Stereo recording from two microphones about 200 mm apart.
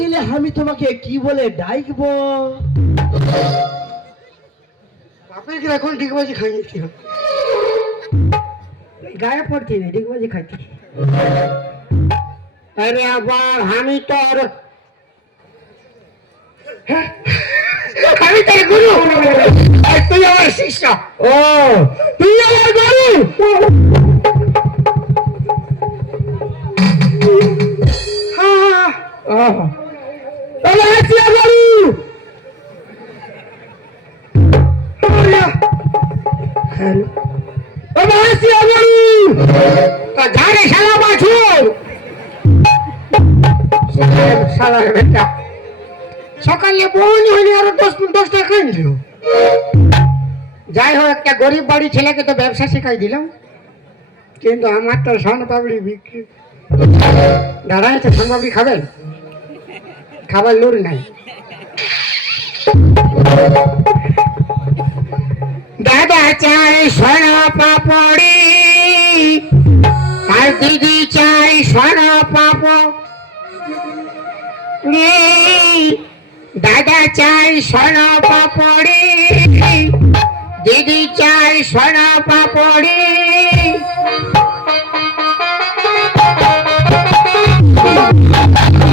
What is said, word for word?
আমি তোমাকে কি বলে ডাকবো? বাপের কি এখন ডিগবাজি খাইয়েছি, গায়ে পড়ছি না ডিগবাজি খাইছি। আরে আবার আমি তোর আমি তোর গুরু, তুই আমার শিষ্য। ও তুই আমার গুরু? সকালে বোন হয়নি আরো দশ দশ টাকা নিল। যাই হোক, একটা গরিব বাড়ি ছেলেকে তো ব্যবসা শেখাই দিলাম, কিন্তু আমার তো শন পাপড়ি বিক্রি। দাদা আছে শন পাপড়ি খাবেন? খাবার লোর নাই। দাদা চাই শন পাপড়ি, আর দিদি চাই শন পাপড়ি। দাদা চাই শন পাপড়ি, দিদি চাই শন পাপড়ি।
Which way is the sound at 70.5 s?
55° left (ahead or behind).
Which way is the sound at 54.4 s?
55° left (ahead or behind).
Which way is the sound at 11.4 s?
55° left (ahead or behind).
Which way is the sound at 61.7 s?
55° left (ahead or behind).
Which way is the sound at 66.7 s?
55° left (ahead or behind).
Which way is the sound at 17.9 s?
55° left (ahead or behind).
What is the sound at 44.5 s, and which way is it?
Music, 50° left (ahead or behind).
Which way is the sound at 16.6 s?
60° left (ahead or behind).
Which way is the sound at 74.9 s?
65° left (ahead or behind).